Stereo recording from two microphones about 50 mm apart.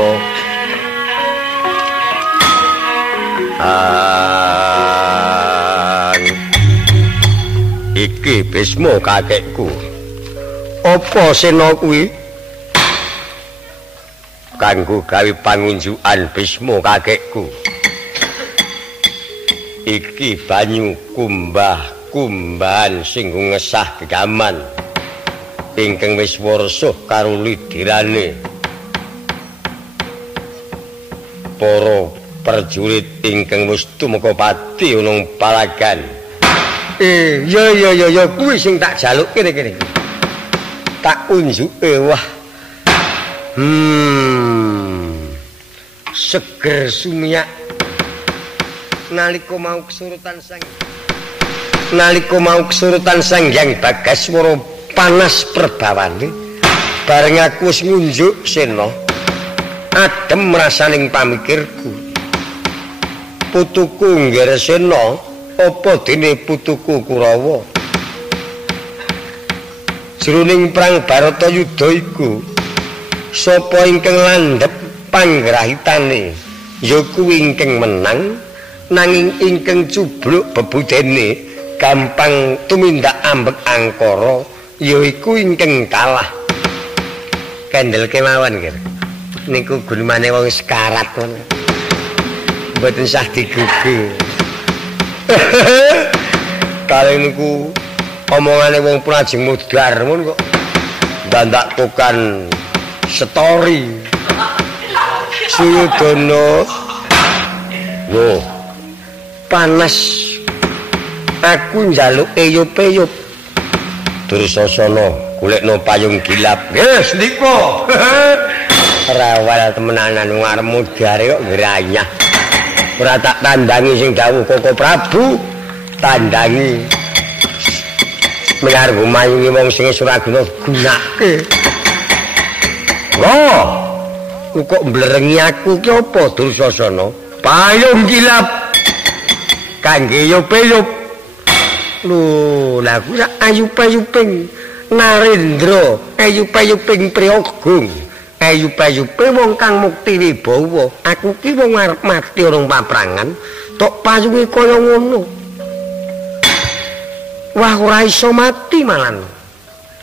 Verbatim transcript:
Iki Bisma kakekku. Apa sena kuwi? Kanggo gawe pangunjukan Bisma kakekku. Iki banyu kumbah-kumbahan sing ngesah gegaman ingkang wis warsuh karo lidirane para prajurit ingkang wis tumeka pati ana palagan. Eh, ya ya ya ya kuwi sing tak jaluk kene-kene. Tak unjuke wah. Hmm. Seger sumiyak. Nalika mau kesurutan sang Nalika mau kesurutan Sang Hyang Bagaswara panas perbawane. Bareng aku wis ngunjuk sena. Adem rasaning pamikirku. Putuku Ngresena apa dene putuku Kurawa jroning perang Baratayuda iku sapa ingkang landhep panggrahitane ya kuwi ingkang menang nanging ingkang cubluk bebudene gampang tumindak ambek angkara ya iku ingkang kalah kendel kemawon nggih niku gunane wong sekarat ngono mboten sah digugu. Kali niku omongane wong Prajing Mudar ngono kok ndandak kokan story Suyudana. Wo panas aku njaluk eyup-eyup Dursasana golekno payung gilap. Yes niku rawal temenanan ngarep mudare kok ngranyah. Ora tak tandangi sing dawuh Koko Prabu, tandangi menargo mayungi wong sing Suraguna gunake. Wah, kok mblerengi aku ki apa Dursasana? Payung gilap kangge yup-yup. Lho, lha aku sak ayup-ayuping Narendra, ayup-ayuping Priyagung. Ayup-ayupe wong kang mukti wibawa. Aku ki wong arep mati orang paprangan, tok payunge kaya ngono. Wah ora iso mati malan.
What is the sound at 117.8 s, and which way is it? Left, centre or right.
Speech, right.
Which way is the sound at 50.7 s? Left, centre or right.
Centre.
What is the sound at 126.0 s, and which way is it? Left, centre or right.
Music, right.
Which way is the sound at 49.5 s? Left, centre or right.
Right.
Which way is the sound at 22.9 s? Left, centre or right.
Right.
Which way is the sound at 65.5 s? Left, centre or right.
Centre.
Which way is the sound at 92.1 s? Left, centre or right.
Right.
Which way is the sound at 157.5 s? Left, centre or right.
Right.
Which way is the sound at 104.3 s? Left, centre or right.
Right.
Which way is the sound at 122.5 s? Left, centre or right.
Right.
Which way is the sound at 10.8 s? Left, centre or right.
Centre.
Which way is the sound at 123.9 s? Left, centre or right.
Right.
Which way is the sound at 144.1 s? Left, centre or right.
Right.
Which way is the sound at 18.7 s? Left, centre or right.
Centre.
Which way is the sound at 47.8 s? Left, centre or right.
Right.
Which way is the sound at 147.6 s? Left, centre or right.
Right.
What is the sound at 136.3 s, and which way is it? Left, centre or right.
A man's voice, right.